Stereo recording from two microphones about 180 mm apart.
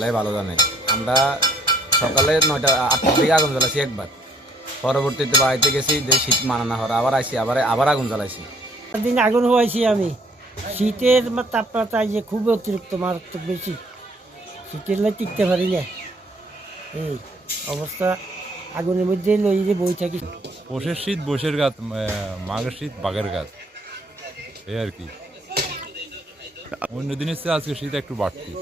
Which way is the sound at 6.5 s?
Centre (ahead or behind).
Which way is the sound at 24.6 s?
Centre (ahead or behind).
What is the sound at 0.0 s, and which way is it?
Speech, 5° right (ahead or behind).